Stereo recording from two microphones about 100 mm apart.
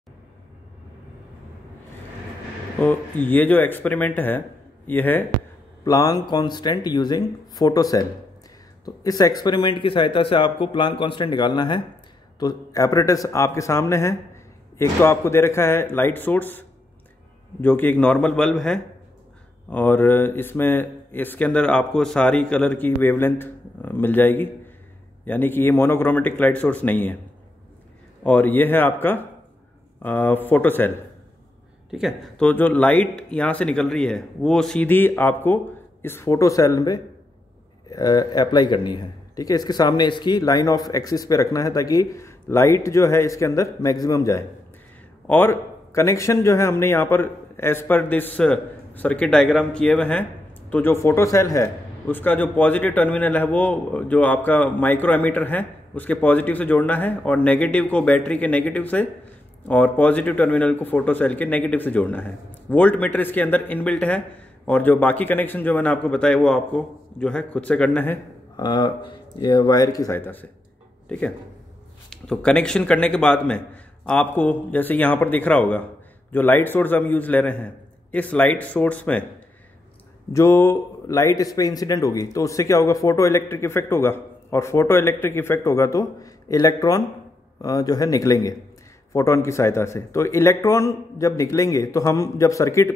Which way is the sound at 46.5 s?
30° left (ahead or behind).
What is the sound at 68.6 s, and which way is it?
Speech, 45° left (ahead or behind).